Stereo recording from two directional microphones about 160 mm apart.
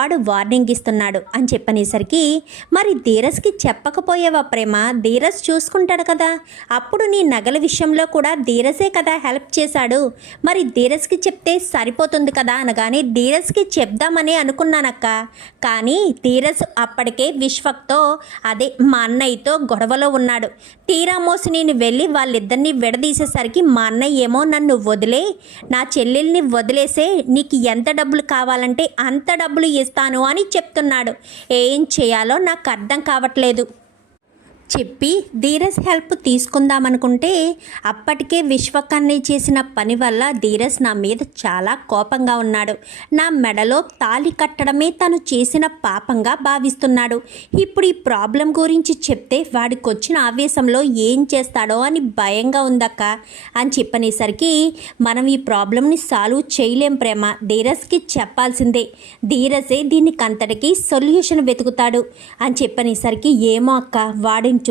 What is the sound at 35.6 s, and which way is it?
A woman's voice, 40° right (ahead or behind).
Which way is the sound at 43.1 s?
45° right (ahead or behind).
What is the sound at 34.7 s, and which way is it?
A woman's voice, 60° right (ahead or behind).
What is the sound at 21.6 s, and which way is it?
A woman's voice, 40° right (ahead or behind).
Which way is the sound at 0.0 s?
45° right (ahead or behind).